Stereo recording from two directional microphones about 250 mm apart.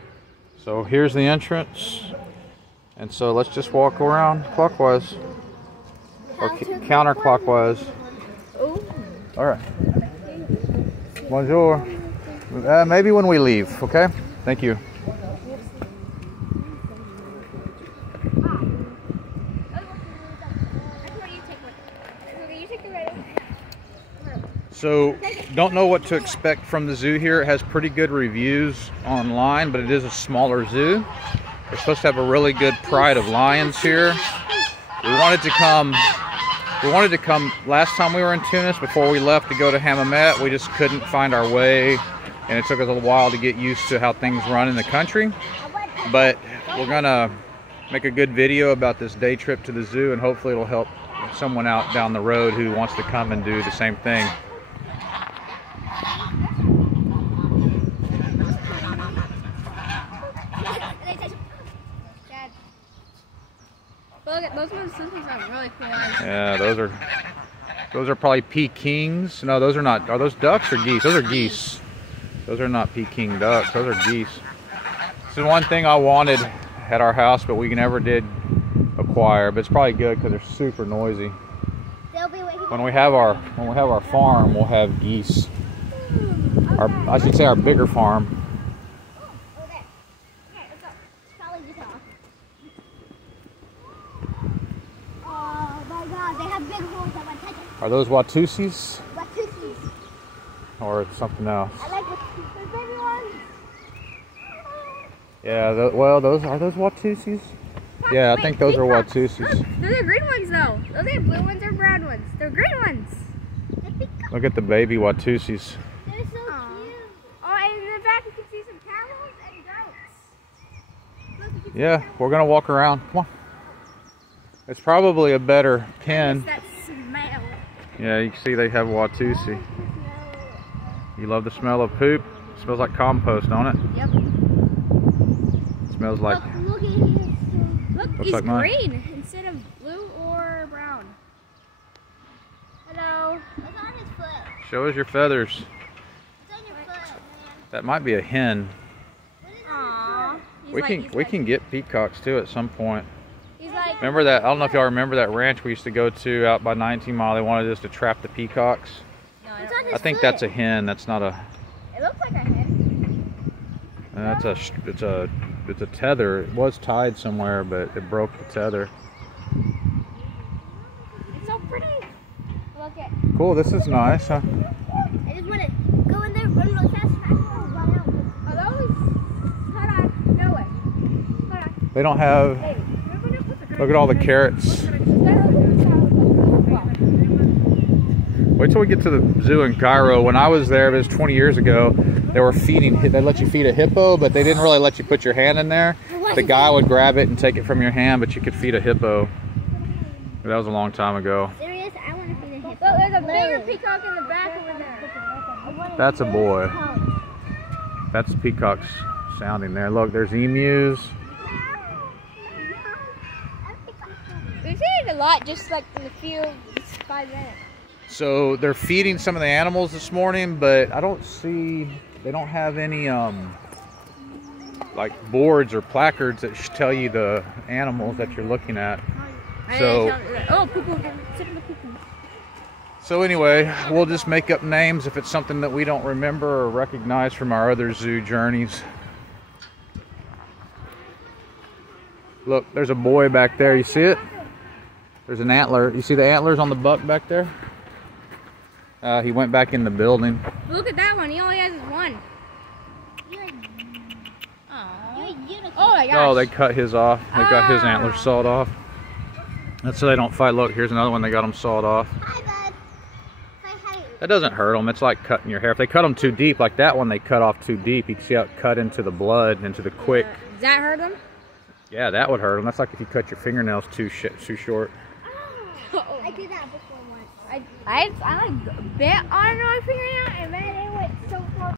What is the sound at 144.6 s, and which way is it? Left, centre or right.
Speech, centre.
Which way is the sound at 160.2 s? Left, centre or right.
Centre.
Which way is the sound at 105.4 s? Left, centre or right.
Centre.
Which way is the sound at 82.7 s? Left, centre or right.
Centre.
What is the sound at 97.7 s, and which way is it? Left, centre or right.
Speech, centre.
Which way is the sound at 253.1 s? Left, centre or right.
Centre.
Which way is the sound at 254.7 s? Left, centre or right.
Right.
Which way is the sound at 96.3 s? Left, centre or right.
Centre.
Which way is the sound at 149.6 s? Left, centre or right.
Right.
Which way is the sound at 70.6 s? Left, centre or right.
Left.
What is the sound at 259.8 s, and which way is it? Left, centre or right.
Speech, centre.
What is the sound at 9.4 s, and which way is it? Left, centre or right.
Speech, centre.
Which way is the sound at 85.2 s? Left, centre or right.
Right.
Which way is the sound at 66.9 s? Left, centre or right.
Left.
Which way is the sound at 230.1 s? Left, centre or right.
Right.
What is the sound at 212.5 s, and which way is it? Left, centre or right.
Cat, right.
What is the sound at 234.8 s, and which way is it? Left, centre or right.
Speech, centre.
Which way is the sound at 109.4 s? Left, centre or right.
Left.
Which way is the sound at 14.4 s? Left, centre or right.
Centre.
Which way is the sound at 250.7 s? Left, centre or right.
Right.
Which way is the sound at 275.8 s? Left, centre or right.
Right.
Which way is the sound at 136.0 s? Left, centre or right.
Centre.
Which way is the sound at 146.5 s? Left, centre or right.
Right.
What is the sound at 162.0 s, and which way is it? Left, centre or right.
Sheep, right.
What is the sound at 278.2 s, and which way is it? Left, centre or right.
Speech, left.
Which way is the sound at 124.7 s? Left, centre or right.
Centre.